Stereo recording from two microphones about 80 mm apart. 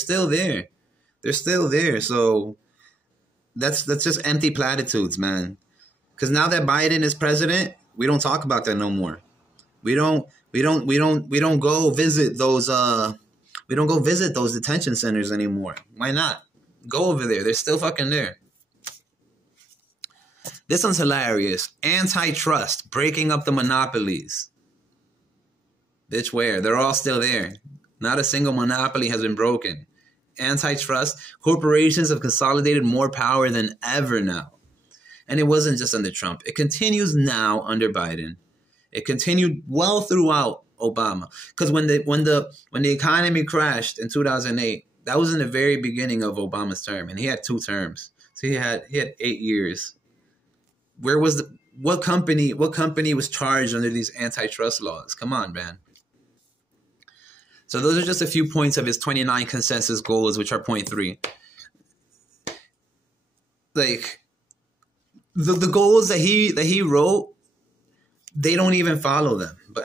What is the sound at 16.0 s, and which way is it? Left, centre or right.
Speech, centre.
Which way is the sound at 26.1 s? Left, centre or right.
Left.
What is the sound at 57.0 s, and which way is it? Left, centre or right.
Speech, left.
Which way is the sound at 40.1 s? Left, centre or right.
Left.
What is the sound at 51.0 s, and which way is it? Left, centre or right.
Speech, left.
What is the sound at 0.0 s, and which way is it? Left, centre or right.
Speech, left.